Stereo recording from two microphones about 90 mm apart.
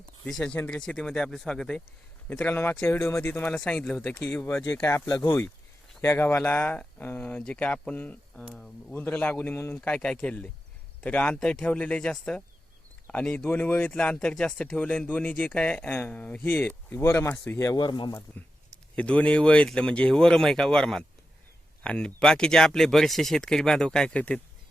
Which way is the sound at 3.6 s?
10° left (ahead or behind).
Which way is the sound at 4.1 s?
30° left (ahead or behind).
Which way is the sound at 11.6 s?
15° left (ahead or behind).